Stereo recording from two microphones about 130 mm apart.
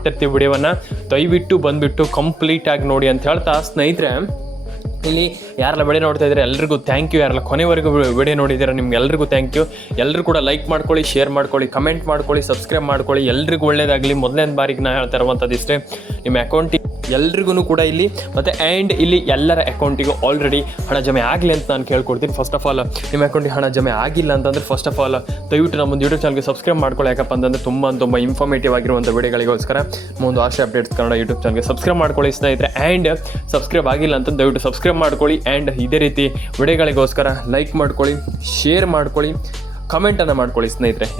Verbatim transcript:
ಇರ್ತೀವಿ ವಿಡಿಯೋವನ್ನು, ದಯವಿಟ್ಟು ಬಂದುಬಿಟ್ಟು ಕಂಪ್ಲೀಟಾಗಿ ನೋಡಿ ಅಂತ ಹೇಳ್ತಾ ಸ್ನೇಹಿತರೆ, ಇಲ್ಲಿ ಯಾರೆಲ್ಲ ವಿಡಿಯೋ ನೋಡ್ತಾ ಇದ್ದಾರೆ ಎಲ್ರಿಗೂ ಥ್ಯಾಂಕ್ ಯು. ಯಾರೆಲ್ಲ ಕೊನೆವರೆಗೂ ವಿಡಿಯೋ ನೋಡಿದ್ದೀರಾ ನಿಮ್ಗೆ ಎಲ್ರಿಗೂ ಥ್ಯಾಂಕ್ ಯು. ಎಲ್ಲರೂ ಕೂಡ ಲೈಕ್ ಮಾಡ್ಕೊಳ್ಳಿ, ಶೇರ್ ಮಾಡ್ಕೊಳ್ಳಿ, ಕಮೆಂಟ್ ಮಾಡ್ಕೊಳ್ಳಿ, ಸಬ್ಸ್ಕ್ರೈಬ್ ಮಾಡ್ಕೊಳ್ಳಿ. ಎಲ್ರಿಗೂ ಒಳ್ಳೇದಾಗಲಿ. ಮೊದಲನೇ ಬಾರಿಗೆ ನಾನು ಹೇಳ್ತಾ ಇರುವಂಥದ್ದು ಇಷ್ಟೇ, ನಿಮ್ಮ ಅಕೌಂಟಿಗೆ ಎಲ್ರಿಗೂ ಕೂಡ ಇಲ್ಲಿ ಮತ್ತು ಆ್ಯಂಡ್ ಇಲ್ಲಿ ಎಲ್ಲರ ಅಕೌಂಟಿಗೂ ಆಲ್ರೆಡಿ ಹಣ ಜಮೆ ಆಗಲಿ ಅಂತ ನಾನು ಕೇಳ್ಕೊಡ್ತೀನಿ. ಫಸ್ಟ್ ಆಫ್ ಆಲ್ ನಿಮ್ಮ ಅಕೌಂಟಿಗೆ ಹಣ ಜಮೆ ಆಗಿಲ್ಲ ಅಂತಂದರೆ ಫಸ್ಟ್ ಆಫ್ ಆಲ್ ದಯವಿಟ್ಟು ನಮ್ಮೊಂದು ಯೂಟ್ಯೂಬ್ ಚಾನಲ್ಗೆ ಸಬ್ಸ್ಕ್ರೈಬ್ ಮಾಡ್ಕೊಳ್ಳಿ. ಯಾಕಪ್ಪ ಅಂತಂದರೆ ತುಂಬ ತುಂಬ ಇನ್ಫಾರ್ಮೇಟಿವ್ ಆಗಿರುವಂಥ ವಿಡಿಯೋಗಳಿಗೋಸ್ಕರ ಒಂದು ಆಶೆ ಅಪ್ಡೇಟ್ಸ್ ಕನ್ನಡ ಯೂಟ್ಯೂಬ್ ಚಾನಲ್ಗೆ ಸಬ್ಸ್ಕ್ರೈಬ್ ಮಾಡ್ಕೊಳ್ಳಿ ಸ್ನೇಹಿತರೆ. ಆ್ಯಂಡ್ ಸಬ್ಸ್ಕ್ರೈಬ್ ಆಗಿಲ್ಲ ಅಂತ ದಯವಿಟ್ಟು ಸಬ್ಸ್ಕ್ರೈಬ್ ಮಾಡ್ಕೊಳ್ಳಿ. ಆ್ಯಂಡ್ ಇದೇ ರೀತಿ ವಿಡಿಯೋಗಳಿಗೋಸ್ಕರ ಲೈಕ್ ಮಾಡ್ಕೊಳ್ಳಿ, ಶೇರ್ ಮಾಡ್ಕೊಳ್ಳಿ, ಕಮೆಂಟನ್ನು ಮಾಡ್ಕೊಳ್ಳಿ ಸ್ನೇಹಿತರೆ.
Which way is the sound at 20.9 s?
10° left (ahead or behind).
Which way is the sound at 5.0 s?
25° right (ahead or behind).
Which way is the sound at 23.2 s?
20° right (ahead or behind).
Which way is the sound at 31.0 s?
10° right (ahead or behind).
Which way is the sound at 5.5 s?
15° right (ahead or behind).